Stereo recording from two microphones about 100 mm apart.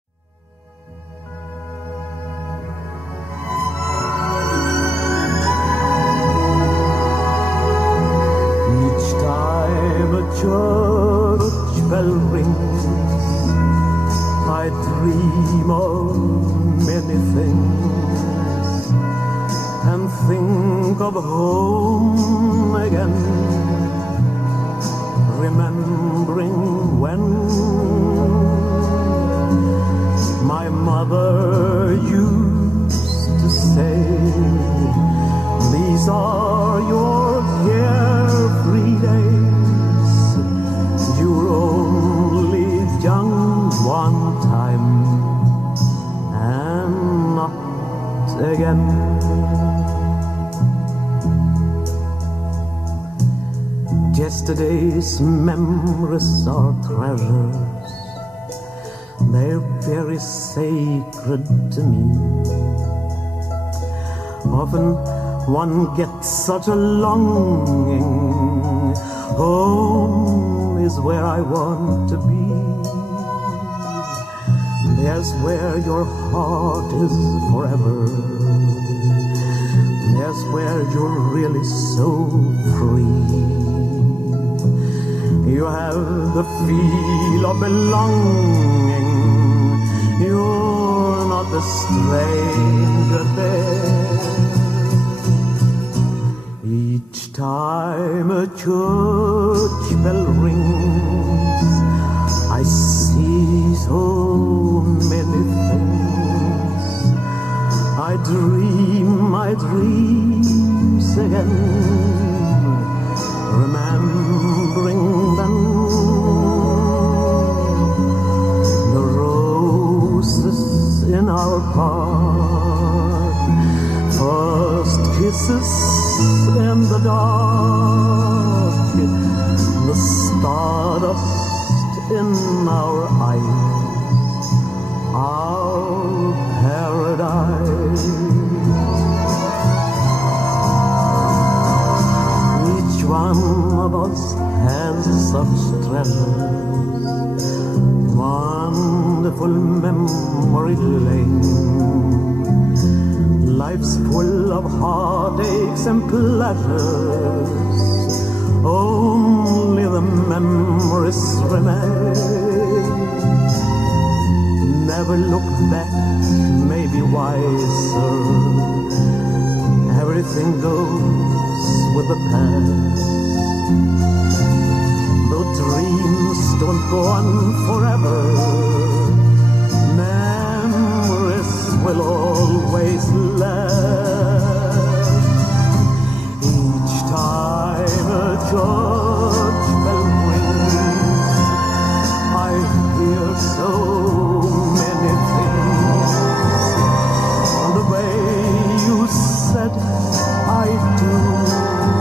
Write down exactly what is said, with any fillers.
Each time a church bell rings, I dream of many things and think of home again, remembering when my mother used to say, these are your carefree days, you're only young one time and not again. Yesterday's memories are treasures, they're very sacred to me. Often one gets such a longing, home is where I want to be. There's where your heart is forever, there's where you're really so free. You have the feel of belonging, you're not a stranger there. Each time a church bell rings, I see so many things. I dream my dreams again, remembering them. The roses in our park, first kisses in the dark, the stardust in our eyes, our paradise. Each one of us has such treasures, wonderful memory lane. Life's full of heartaches and pleasures, only the memories remain. Never look back, maybe wiser, everything goes with the past. Though dreams don't go on forever, memories will always last. Each time a church bell rings, I hear so many things. The way you said I do,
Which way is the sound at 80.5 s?
5° left (ahead or behind).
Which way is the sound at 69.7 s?
10° left (ahead or behind).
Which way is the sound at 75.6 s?
10° left (ahead or behind).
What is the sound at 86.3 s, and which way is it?
Music, 5° left (ahead or behind).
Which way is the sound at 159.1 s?
15° left (ahead or behind).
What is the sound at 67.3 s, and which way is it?
Music, 10° left (ahead or behind).